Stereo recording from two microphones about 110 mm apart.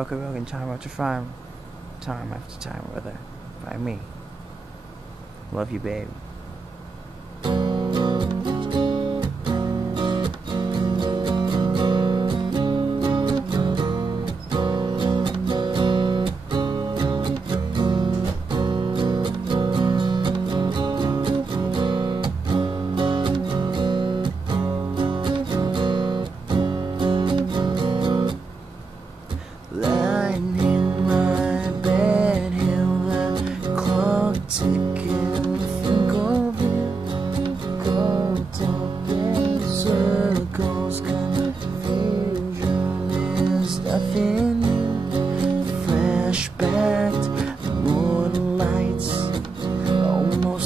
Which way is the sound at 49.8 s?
45° right (ahead or behind).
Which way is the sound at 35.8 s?
45° right (ahead or behind).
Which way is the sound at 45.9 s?
10° right (ahead or behind).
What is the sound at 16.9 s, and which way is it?
Music, 45° right (ahead or behind).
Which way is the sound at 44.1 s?
5° right (ahead or behind).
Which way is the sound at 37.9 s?
40° right (ahead or behind).